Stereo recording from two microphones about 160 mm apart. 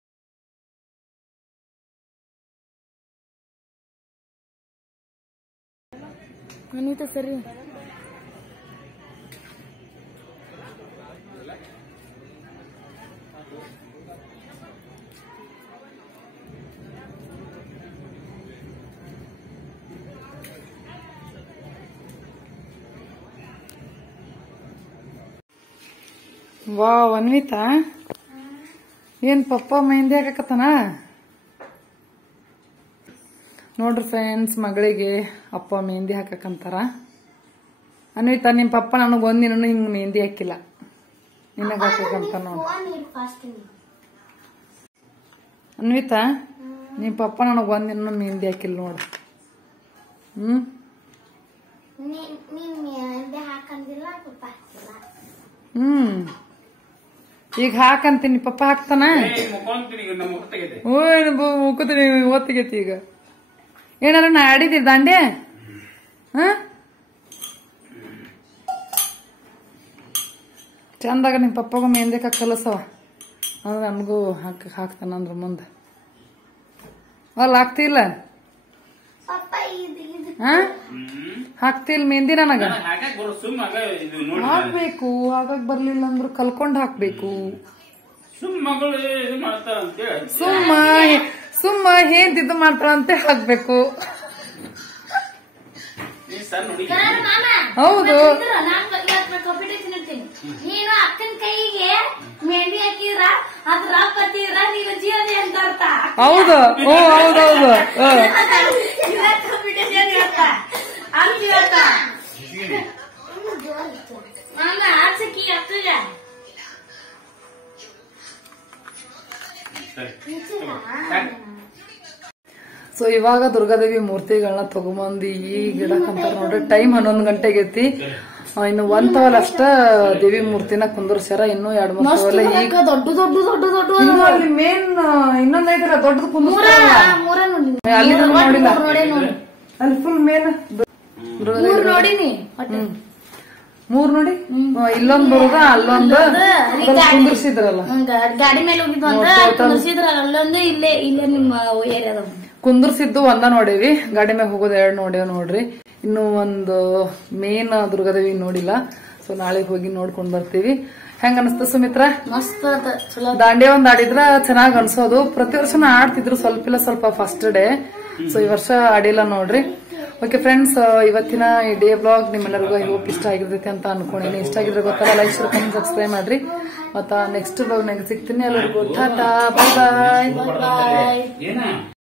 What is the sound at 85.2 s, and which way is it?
Speech, 30° left (ahead or behind).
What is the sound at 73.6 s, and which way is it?
Speech, 20° left (ahead or behind).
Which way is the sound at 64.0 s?
10° left (ahead or behind).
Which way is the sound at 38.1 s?
20° left (ahead or behind).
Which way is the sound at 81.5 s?
20° left (ahead or behind).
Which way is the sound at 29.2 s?
15° left (ahead or behind).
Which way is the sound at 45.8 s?
15° left (ahead or behind).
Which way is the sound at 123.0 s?
15° left (ahead or behind).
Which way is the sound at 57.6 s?
10° left (ahead or behind).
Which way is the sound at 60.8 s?
15° left (ahead or behind).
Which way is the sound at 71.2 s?
10° left (ahead or behind).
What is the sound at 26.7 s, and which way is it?
Speech, 10° left (ahead or behind).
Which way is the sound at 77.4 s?
20° left (ahead or behind).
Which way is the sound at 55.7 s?
30° left (ahead or behind).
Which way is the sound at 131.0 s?
10° left (ahead or behind).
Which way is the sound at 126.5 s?
5° left (ahead or behind).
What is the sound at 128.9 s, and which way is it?
Speech, centre (ahead or behind).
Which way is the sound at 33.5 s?
15° left (ahead or behind).